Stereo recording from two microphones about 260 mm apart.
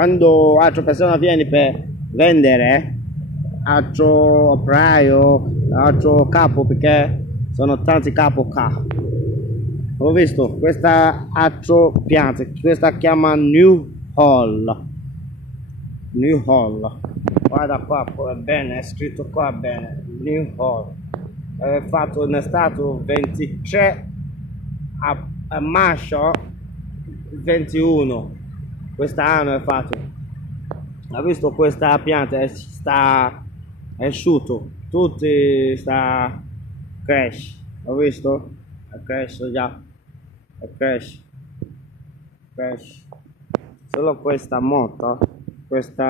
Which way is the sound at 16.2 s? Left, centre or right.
Left.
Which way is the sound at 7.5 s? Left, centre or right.
Left.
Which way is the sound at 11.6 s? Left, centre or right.
Left.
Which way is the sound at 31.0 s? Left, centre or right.
Left.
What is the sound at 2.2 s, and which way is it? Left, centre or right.
Speech, left.